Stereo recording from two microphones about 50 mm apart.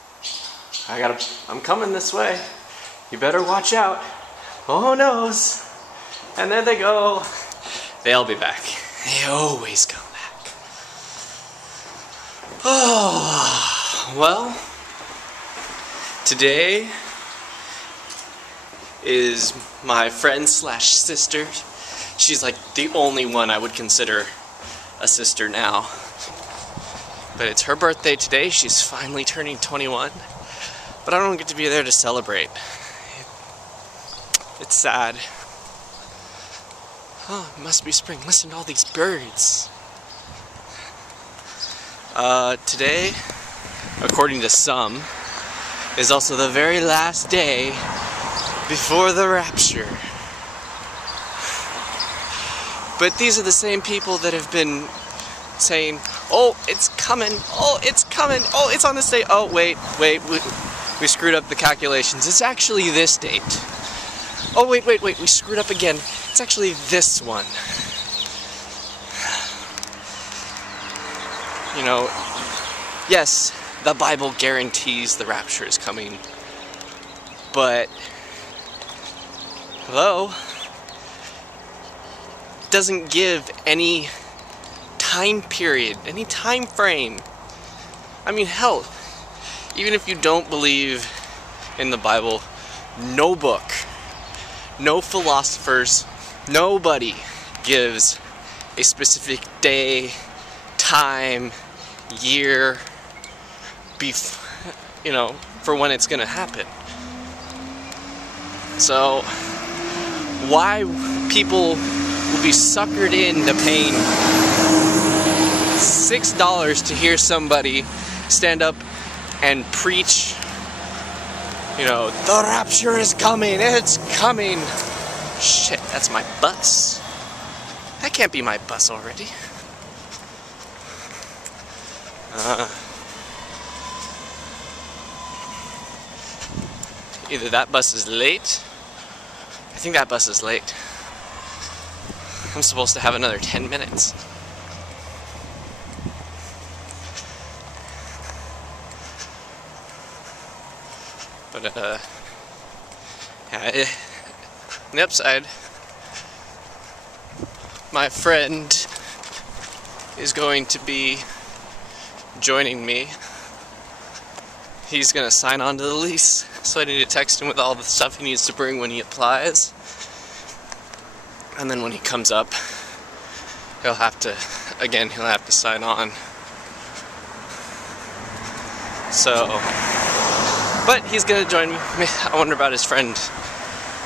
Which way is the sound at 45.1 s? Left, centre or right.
Centre.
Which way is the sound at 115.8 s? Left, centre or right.
Centre.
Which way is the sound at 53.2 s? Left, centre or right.
Centre.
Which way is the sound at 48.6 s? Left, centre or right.
Centre.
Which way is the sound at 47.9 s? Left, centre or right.
Right.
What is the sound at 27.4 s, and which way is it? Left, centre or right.
Speech, centre.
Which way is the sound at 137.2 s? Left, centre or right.
Centre.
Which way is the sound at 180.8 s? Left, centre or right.
Centre.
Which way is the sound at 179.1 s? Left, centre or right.
Centre.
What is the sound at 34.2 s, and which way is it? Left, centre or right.
Speech, centre.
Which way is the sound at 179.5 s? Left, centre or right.
Left.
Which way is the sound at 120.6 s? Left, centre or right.
Right.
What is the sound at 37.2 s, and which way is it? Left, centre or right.
Speech, centre.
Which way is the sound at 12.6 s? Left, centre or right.
Centre.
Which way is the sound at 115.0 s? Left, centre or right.
Right.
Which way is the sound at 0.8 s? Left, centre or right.
Left.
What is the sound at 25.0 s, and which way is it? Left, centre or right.
Walk, centre.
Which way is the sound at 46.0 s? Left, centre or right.
Centre.